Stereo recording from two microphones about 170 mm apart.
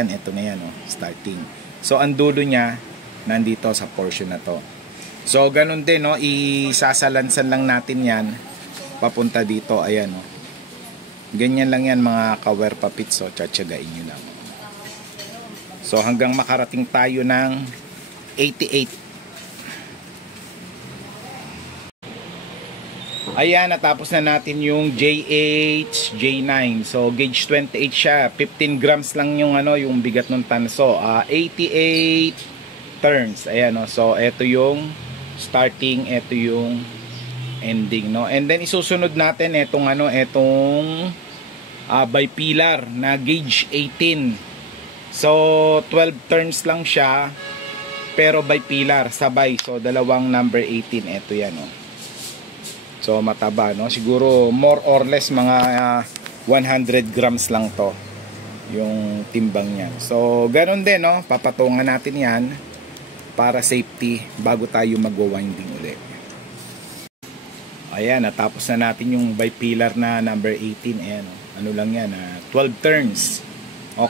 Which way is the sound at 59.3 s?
50° right (ahead or behind).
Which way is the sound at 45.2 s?
45° right (ahead or behind).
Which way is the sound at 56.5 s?
60° right (ahead or behind).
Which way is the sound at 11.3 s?
70° right (ahead or behind).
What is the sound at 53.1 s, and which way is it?
Speech, 50° right (ahead or behind).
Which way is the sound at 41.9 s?
40° right (ahead or behind).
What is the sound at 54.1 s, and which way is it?
Speech, 80° right.